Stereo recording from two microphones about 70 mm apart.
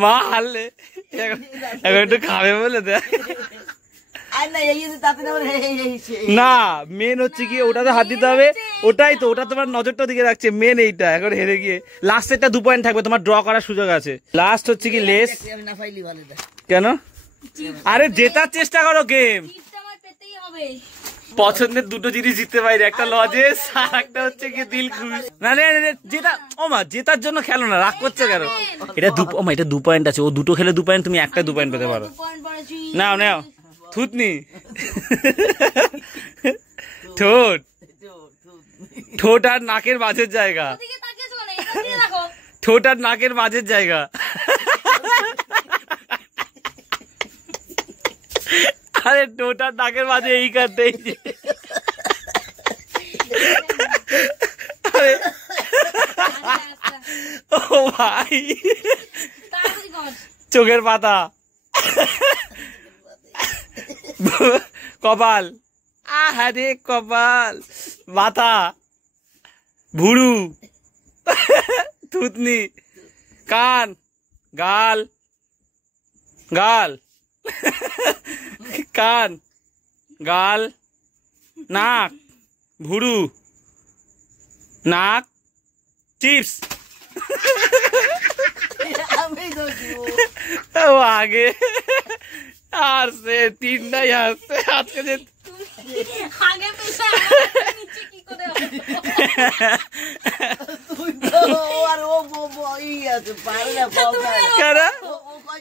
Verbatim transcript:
মালে একটু খাবে বলে না মেন হচ্ছে কি ওটাতে হাত দিতে হবে ওটাই তো ওটা তোমার নজরটা দিকে রাখছে মেন এইটা এখন হেরে গিয়ে লাস্টেরটা দু পয়েন্ট থাকবে তোমার ড্র করার সুযোগ আছে লাস্ট হচ্ছে কি লেস কেন আরে জেতার চেষ্টা করো গেম পছন্দের দুটো জিনিস জিততে পারি একটা লজেস আর একটা হচ্ছে কি দিল খুশ না না যেটা ও মা জেতার জন্য খেলো না রাগ করছে কেন এটা দু ও মা এটা দু পয়েন্ট আছে ও দুটো খেলে দু পয়েন্ট তুমি একটা দু পয়েন্ট পেতে পারো নাও নাও থুতনি ঠোঁট ঠোঁট আর নাকের মাঝের জায়গা ঠোঁট আর নাকের মাঝের জায়গা আরে ঠোঁট আর নাকের মাঝে এই কাটতে আরে ও ভাই চোখের পাতা কপাল আরে কপাল মাথা ভুরু থুতনি কান গাল গাল কান গাল নাক ভুরু নাক চিপস ও আগে আর সে তিনটাই আসছে আজকে যে আগে পিছে নিচে কি করে তুই তো আর ও ও ই আছে পারে না পারে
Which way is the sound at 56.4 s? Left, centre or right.
Left.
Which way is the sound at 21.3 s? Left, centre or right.
Centre.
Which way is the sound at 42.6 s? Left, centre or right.
Left.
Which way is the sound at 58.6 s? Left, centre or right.
Left.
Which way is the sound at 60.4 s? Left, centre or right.
Left.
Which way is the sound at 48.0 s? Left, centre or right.
Centre.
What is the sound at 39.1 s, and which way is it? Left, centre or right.
A man's voice, left.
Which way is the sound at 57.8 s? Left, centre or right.
Left.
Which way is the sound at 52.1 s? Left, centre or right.
Centre.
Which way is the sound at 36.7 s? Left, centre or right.
Left.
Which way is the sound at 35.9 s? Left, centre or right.
Centre.